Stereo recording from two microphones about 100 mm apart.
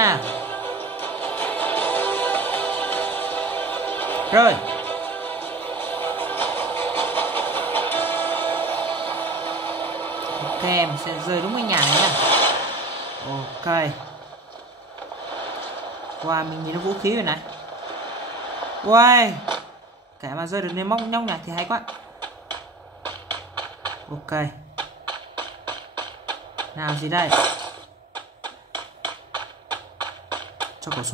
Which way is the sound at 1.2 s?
20° left (ahead or behind).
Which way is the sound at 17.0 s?
35° right (ahead or behind).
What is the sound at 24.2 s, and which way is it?
Speech, 25° right (ahead or behind).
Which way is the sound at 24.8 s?
55° right (ahead or behind).